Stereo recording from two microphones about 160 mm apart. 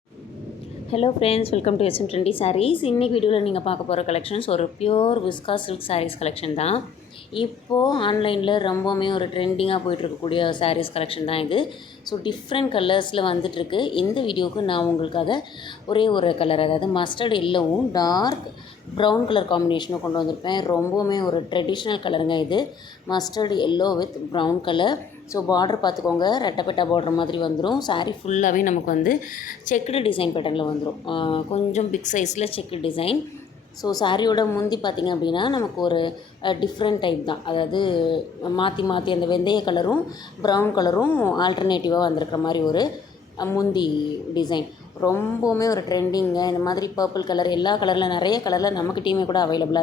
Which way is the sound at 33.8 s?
25° left (ahead or behind).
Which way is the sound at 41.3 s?
30° left (ahead or behind).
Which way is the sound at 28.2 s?
50° left (ahead or behind).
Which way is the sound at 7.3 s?
25° left (ahead or behind).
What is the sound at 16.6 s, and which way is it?
Speech, 30° left (ahead or behind).